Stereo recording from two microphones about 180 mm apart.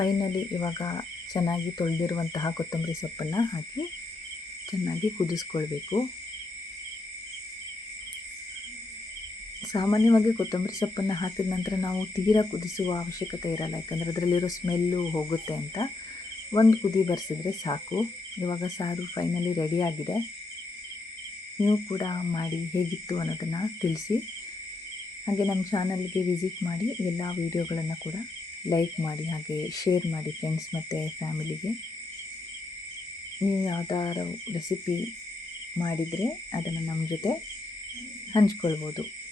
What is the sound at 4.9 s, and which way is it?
Speech, 25° left (ahead or behind).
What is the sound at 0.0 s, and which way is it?
Speech, 25° left (ahead or behind).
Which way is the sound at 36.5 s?
20° left (ahead or behind).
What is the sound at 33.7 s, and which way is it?
Cricket, 20° left (ahead or behind).